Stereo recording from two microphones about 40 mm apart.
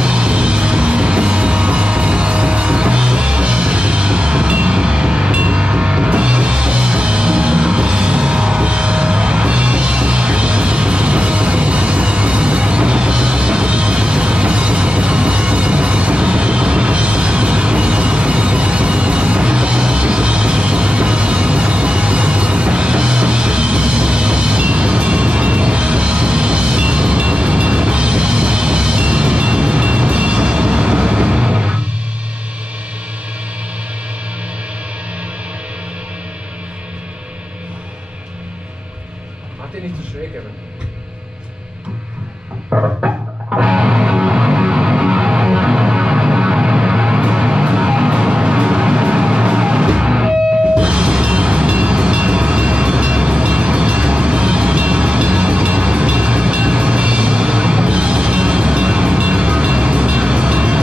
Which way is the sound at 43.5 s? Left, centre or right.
Right.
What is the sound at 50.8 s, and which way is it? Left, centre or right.
Train, right.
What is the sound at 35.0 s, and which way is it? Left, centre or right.
Music, right.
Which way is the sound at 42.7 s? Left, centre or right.
Right.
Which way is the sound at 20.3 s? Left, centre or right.
Right.